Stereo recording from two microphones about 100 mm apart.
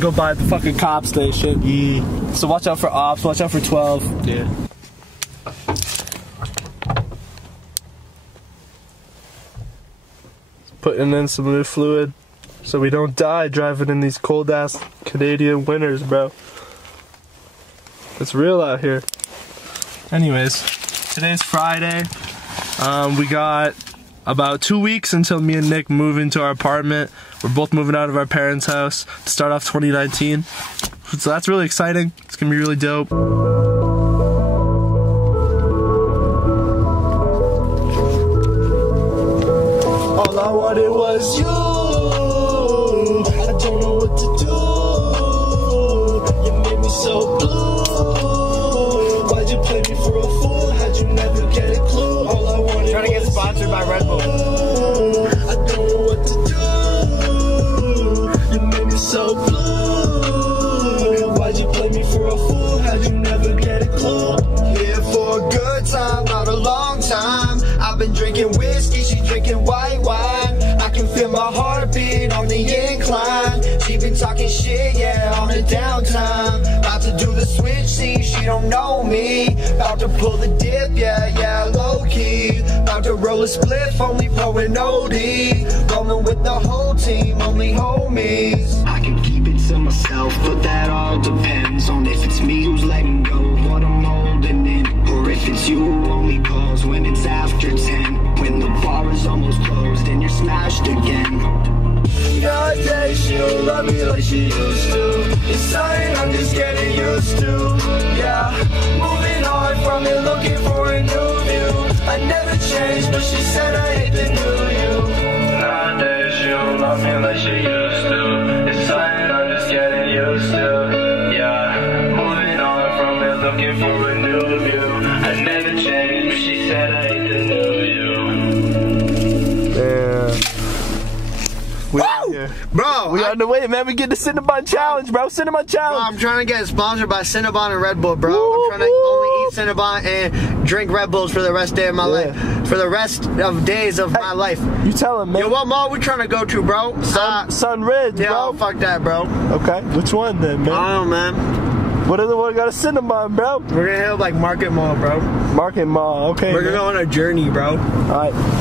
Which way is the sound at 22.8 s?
Centre (ahead or behind).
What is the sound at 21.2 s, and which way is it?
Speech, 20° right (ahead or behind).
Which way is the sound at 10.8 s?
20° right (ahead or behind).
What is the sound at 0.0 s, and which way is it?
Speech, 15° right (ahead or behind).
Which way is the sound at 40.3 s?
15° right (ahead or behind).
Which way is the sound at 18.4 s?
20° right (ahead or behind).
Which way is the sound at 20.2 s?
Centre (ahead or behind).